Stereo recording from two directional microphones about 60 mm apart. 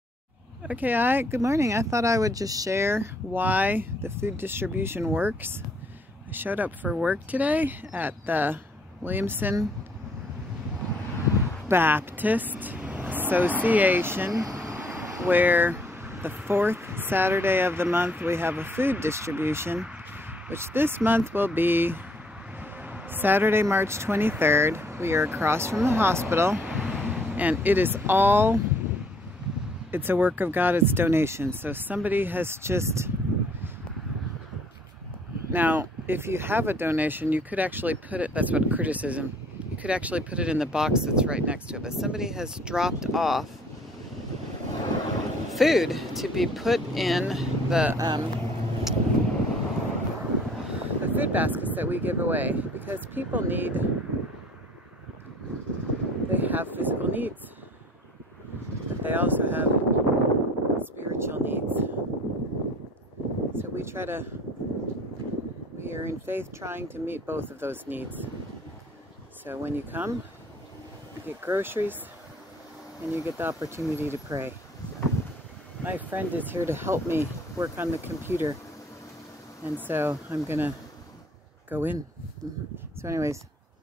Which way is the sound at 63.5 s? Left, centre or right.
Right.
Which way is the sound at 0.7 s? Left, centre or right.
Right.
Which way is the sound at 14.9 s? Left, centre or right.
Right.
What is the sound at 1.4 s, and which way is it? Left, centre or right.
Speech, right.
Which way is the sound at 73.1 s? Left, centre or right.
Right.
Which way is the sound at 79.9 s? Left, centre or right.
Right.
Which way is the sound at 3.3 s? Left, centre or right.
Right.